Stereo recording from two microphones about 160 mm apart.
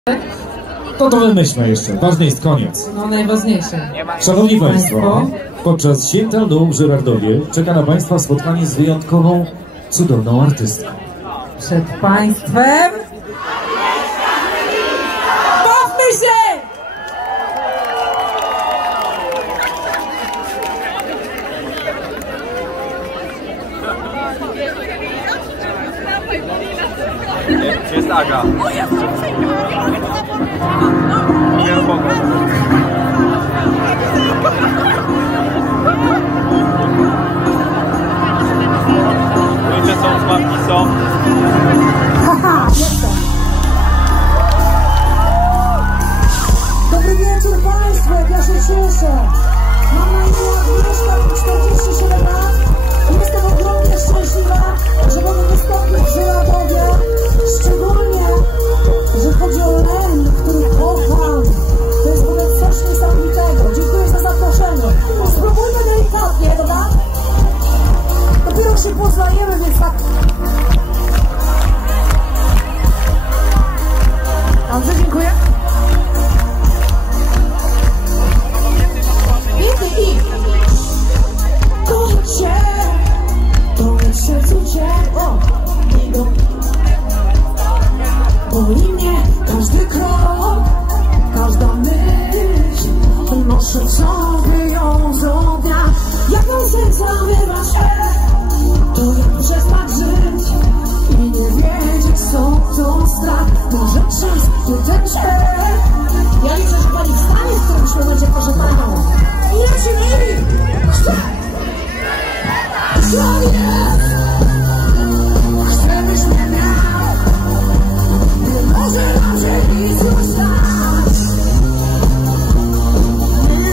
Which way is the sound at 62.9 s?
35° left (ahead or behind).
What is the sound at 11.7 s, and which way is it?
A woman's voice, 25° left (ahead or behind).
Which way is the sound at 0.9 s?
35° left (ahead or behind).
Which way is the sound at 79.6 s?
30° left (ahead or behind).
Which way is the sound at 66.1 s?
35° left (ahead or behind).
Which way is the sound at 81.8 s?
35° left (ahead or behind).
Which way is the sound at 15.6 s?
40° left (ahead or behind).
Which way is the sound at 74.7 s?
5° left (ahead or behind).